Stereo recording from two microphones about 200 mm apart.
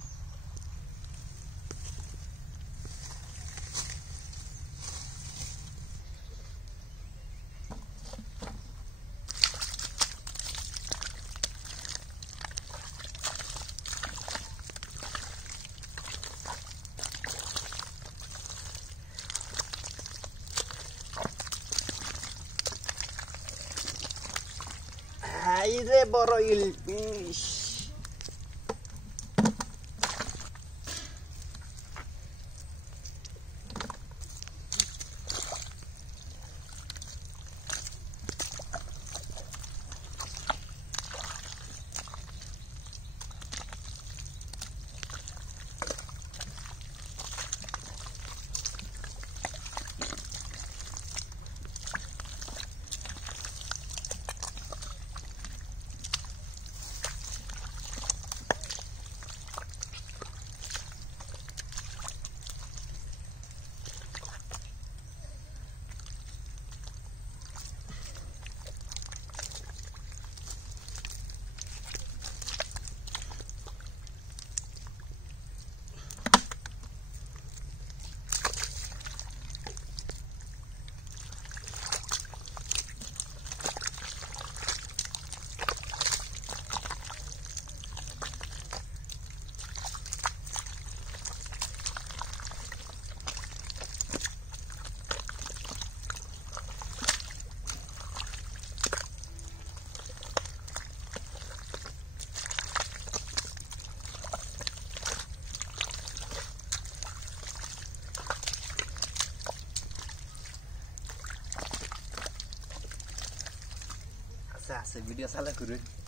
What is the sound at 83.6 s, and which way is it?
Slosh, 10° right (ahead or behind).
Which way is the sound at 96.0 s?
15° left (ahead or behind).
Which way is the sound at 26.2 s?
10° left (ahead or behind).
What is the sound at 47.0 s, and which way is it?
Slosh, 5° left (ahead or behind).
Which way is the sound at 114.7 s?
5° left (ahead or behind).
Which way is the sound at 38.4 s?
15° left (ahead or behind).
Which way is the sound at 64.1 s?
5° left (ahead or behind).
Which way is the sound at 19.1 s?
Centre (ahead or behind).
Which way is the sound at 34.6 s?
25° left (ahead or behind).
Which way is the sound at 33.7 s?
5° right (ahead or behind).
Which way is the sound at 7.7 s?
Centre (ahead or behind).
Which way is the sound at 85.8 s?
20° right (ahead or behind).